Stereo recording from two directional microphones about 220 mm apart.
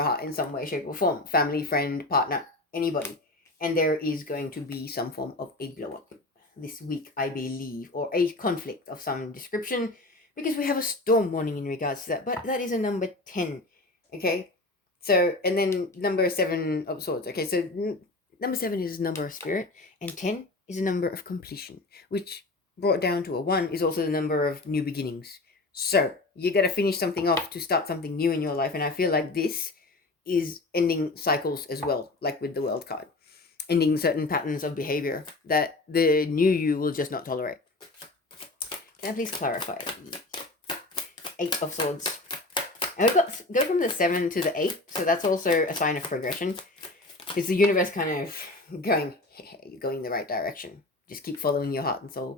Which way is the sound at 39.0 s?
35° left (ahead or behind).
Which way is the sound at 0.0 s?
45° left (ahead or behind).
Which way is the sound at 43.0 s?
35° left (ahead or behind).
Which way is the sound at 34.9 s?
40° left (ahead or behind).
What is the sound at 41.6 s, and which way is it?
Speech, 35° left (ahead or behind).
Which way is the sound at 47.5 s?
40° left (ahead or behind).